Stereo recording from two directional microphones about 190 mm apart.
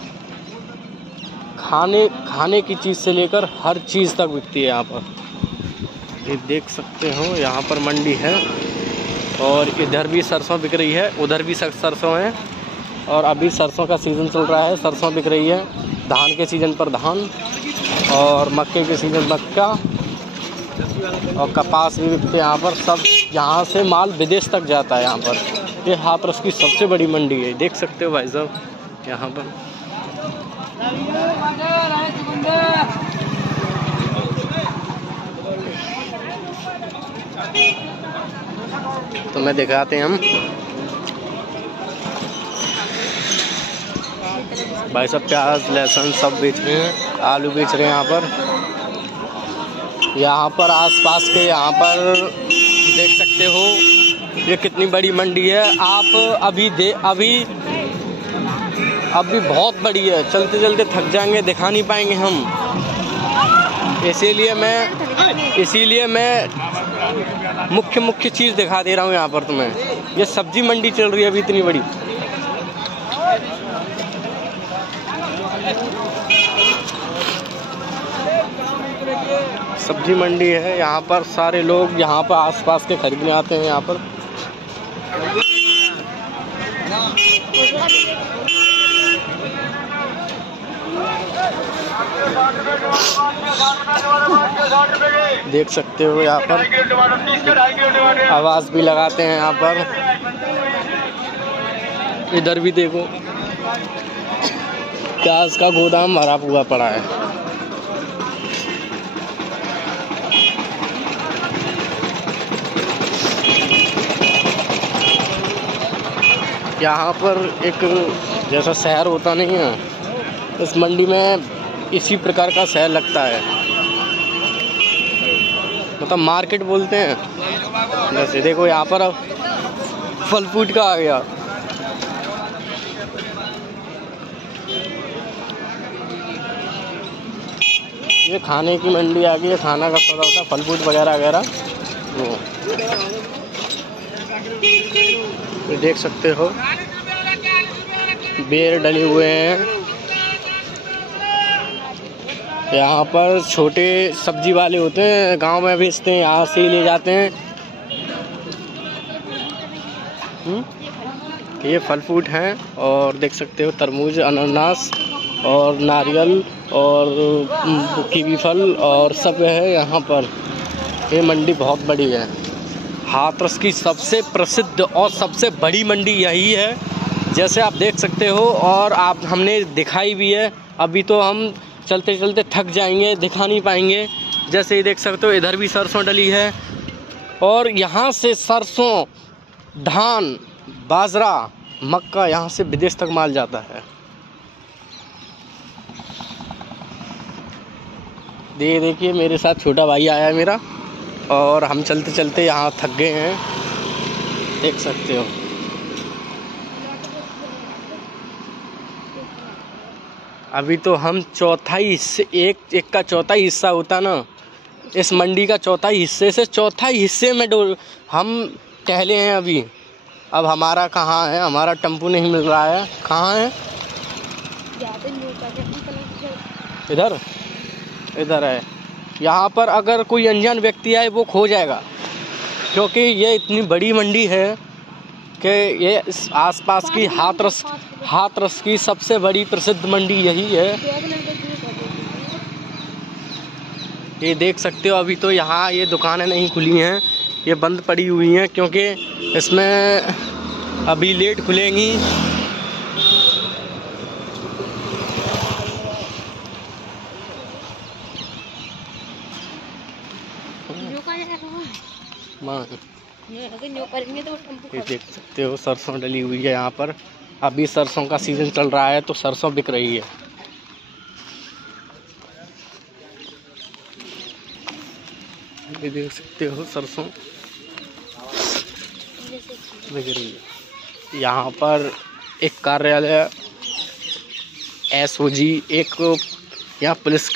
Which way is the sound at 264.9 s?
15° left (ahead or behind).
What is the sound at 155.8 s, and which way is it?
Speech, 40° left (ahead or behind).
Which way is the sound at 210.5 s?
10° left (ahead or behind).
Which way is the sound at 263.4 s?
45° left (ahead or behind).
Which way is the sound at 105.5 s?
45° left (ahead or behind).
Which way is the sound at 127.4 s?
45° left (ahead or behind).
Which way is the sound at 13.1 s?
25° left (ahead or behind).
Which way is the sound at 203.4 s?
30° left (ahead or behind).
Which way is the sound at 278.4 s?
30° right (ahead or behind).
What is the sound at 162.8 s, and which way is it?
Speech, 25° left (ahead or behind).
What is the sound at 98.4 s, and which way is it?
A man's voice, 20° left (ahead or behind).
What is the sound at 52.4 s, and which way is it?
Car alarm, 40° left (ahead or behind).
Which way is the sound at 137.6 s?
35° left (ahead or behind).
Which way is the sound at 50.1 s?
20° left (ahead or behind).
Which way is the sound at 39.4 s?
20° left (ahead or behind).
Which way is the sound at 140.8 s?
30° left (ahead or behind).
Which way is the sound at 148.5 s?
30° left (ahead or behind).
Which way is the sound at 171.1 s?
25° left (ahead or behind).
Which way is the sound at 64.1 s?
15° left (ahead or behind).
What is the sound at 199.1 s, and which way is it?
Speech, 45° left (ahead or behind).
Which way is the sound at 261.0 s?
55° left (ahead or behind).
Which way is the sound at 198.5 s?
25° left (ahead or behind).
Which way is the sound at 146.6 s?
55° left (ahead or behind).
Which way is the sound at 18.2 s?
15° left (ahead or behind).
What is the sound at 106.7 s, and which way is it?
A man's voice, 20° left (ahead or behind).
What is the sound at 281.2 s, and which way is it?
Speech, 10° left (ahead or behind).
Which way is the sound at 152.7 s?
45° left (ahead or behind).